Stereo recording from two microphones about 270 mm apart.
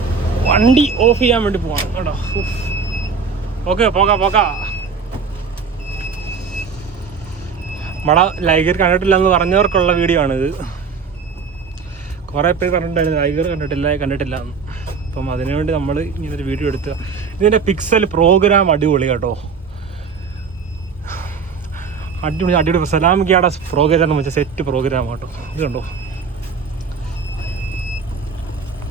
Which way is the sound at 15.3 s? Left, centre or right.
Right.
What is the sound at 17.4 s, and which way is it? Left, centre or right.
Speech, right.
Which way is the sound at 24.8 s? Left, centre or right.
Right.